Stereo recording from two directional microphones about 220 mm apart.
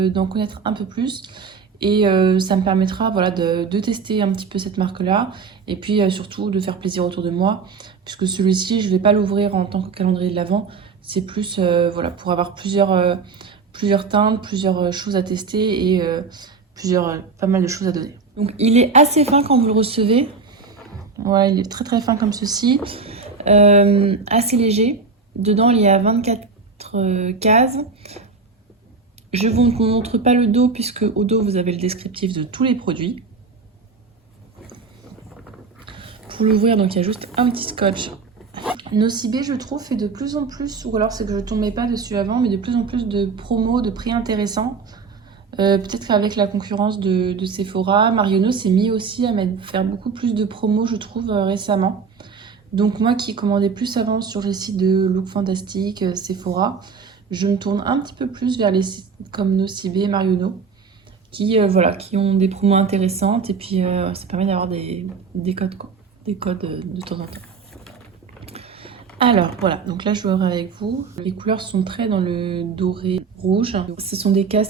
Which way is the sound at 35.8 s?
25° right (ahead or behind).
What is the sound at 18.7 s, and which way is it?
Speech, 30° right (ahead or behind).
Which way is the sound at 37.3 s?
25° right (ahead or behind).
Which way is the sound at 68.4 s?
25° right (ahead or behind).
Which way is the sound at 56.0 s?
20° right (ahead or behind).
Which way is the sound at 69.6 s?
20° right (ahead or behind).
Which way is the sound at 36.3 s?
25° right (ahead or behind).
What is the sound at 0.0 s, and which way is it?
A woman's voice, 20° right (ahead or behind).